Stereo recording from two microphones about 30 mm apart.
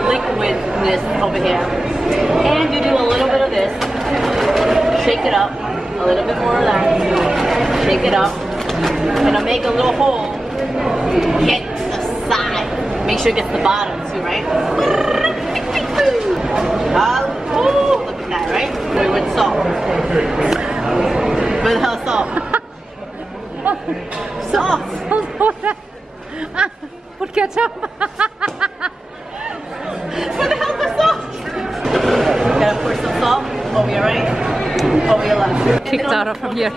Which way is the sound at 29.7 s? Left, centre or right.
Centre.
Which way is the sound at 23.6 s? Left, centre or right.
Right.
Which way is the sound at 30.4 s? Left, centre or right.
Centre.